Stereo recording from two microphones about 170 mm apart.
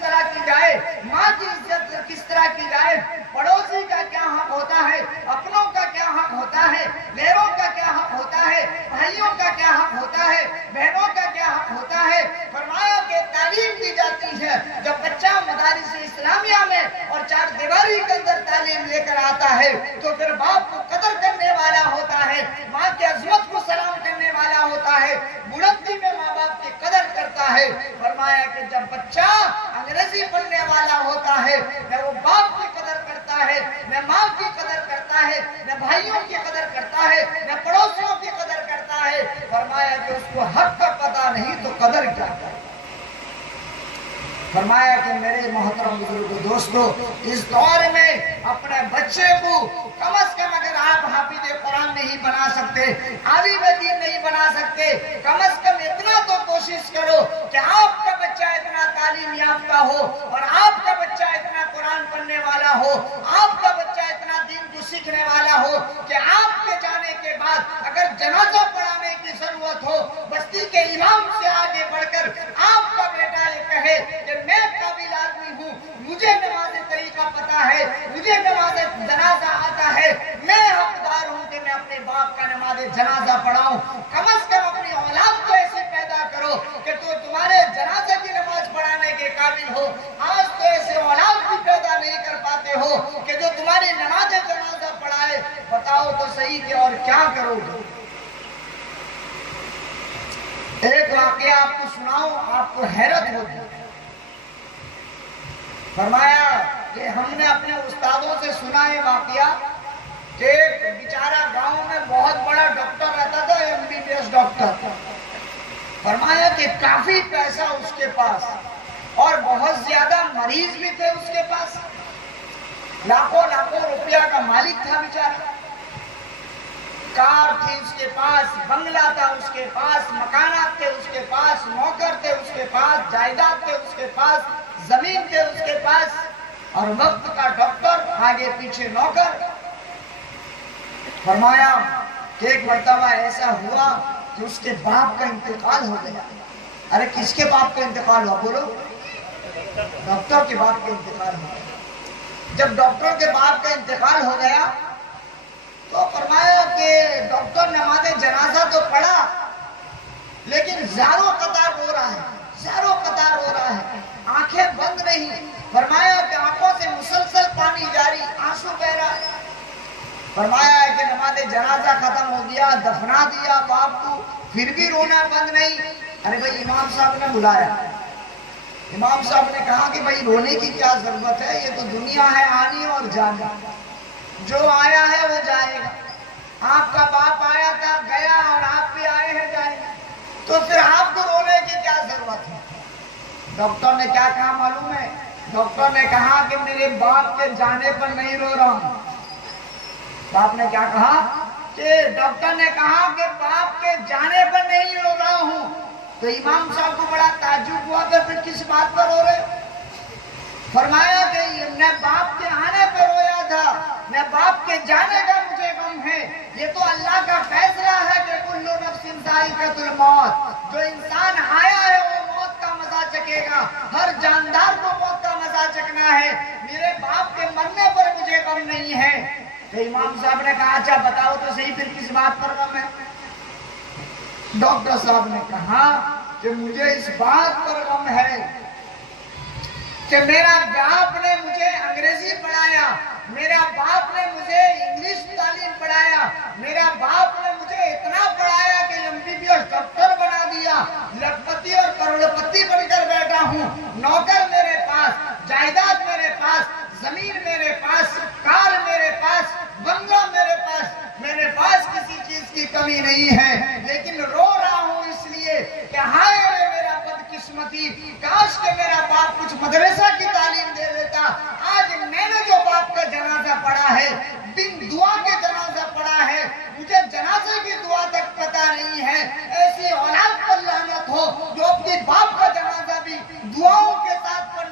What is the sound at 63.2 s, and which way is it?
Music, 75° left (ahead or behind).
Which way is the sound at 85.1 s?
75° left (ahead or behind).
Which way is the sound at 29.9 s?
75° left (ahead or behind).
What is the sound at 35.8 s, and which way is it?
Chatter, 75° left (ahead or behind).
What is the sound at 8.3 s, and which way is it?
Chatter, 75° left (ahead or behind).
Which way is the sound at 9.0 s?
75° left (ahead or behind).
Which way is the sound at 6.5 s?
75° left (ahead or behind).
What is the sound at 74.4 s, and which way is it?
Music, 75° left (ahead or behind).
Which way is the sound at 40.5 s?
75° left (ahead or behind).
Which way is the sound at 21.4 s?
70° left (ahead or behind).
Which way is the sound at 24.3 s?
70° left (ahead or behind).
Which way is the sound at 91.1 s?
75° left (ahead or behind).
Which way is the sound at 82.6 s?
75° left (ahead or behind).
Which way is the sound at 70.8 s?
75° left (ahead or behind).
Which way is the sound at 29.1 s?
70° left (ahead or behind).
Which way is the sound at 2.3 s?
80° left.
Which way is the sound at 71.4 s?
75° left (ahead or behind).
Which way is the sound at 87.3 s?
75° left (ahead or behind).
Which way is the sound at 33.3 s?
75° left (ahead or behind).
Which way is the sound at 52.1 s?
80° left.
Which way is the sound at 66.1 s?
75° left (ahead or behind).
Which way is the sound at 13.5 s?
80° left.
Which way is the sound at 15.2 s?
75° left (ahead or behind).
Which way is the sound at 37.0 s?
75° left (ahead or behind).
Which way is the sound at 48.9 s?
75° left (ahead or behind).